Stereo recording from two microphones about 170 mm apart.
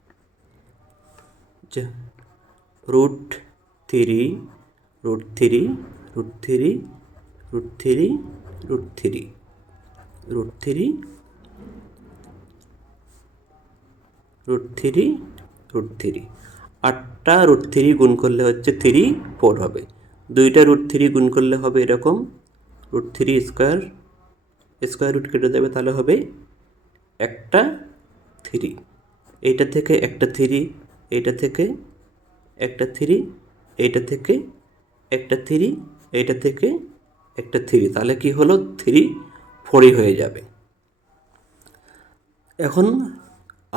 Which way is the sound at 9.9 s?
40° right (ahead or behind).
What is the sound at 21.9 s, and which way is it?
Speech, 35° right (ahead or behind).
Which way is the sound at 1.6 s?
40° right (ahead or behind).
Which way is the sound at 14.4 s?
40° right (ahead or behind).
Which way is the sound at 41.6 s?
40° right (ahead or behind).